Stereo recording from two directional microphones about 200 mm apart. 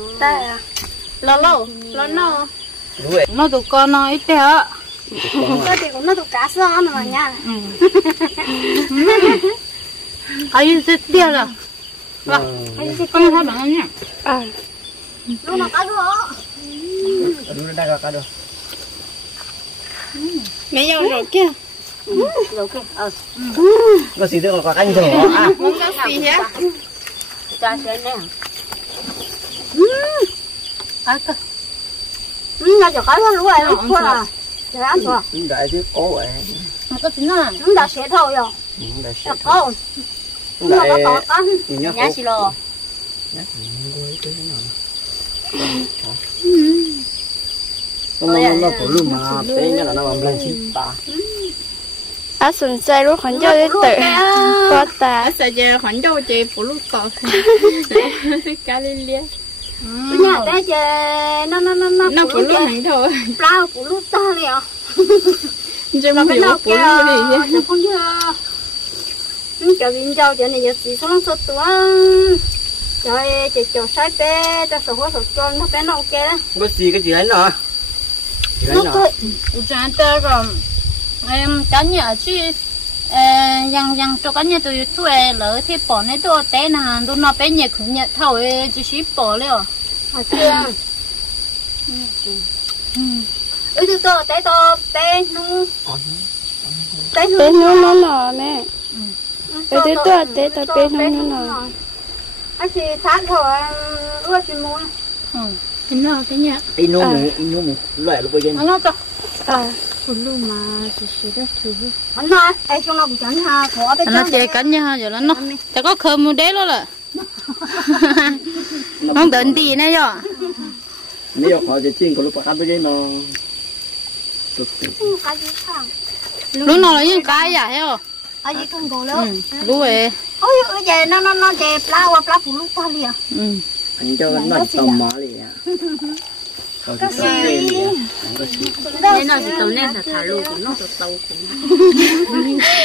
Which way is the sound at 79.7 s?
15° right (ahead or behind).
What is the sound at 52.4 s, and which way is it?
Speech, centre (ahead or behind).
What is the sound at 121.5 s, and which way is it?
Speech, 45° left (ahead or behind).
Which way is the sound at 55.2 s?
60° right (ahead or behind).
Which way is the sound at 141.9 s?
25° right (ahead or behind).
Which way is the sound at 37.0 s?
10° right (ahead or behind).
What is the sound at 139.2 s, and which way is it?
Speech, 50° right (ahead or behind).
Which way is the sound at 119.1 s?
20° right (ahead or behind).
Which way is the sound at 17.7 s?
35° right (ahead or behind).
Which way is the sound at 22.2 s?
Centre (ahead or behind).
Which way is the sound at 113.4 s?
5° right (ahead or behind).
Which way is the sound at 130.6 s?
5° right (ahead or behind).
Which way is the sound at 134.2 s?
50° left (ahead or behind).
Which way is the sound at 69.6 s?
10° left (ahead or behind).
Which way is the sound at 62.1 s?
55° right (ahead or behind).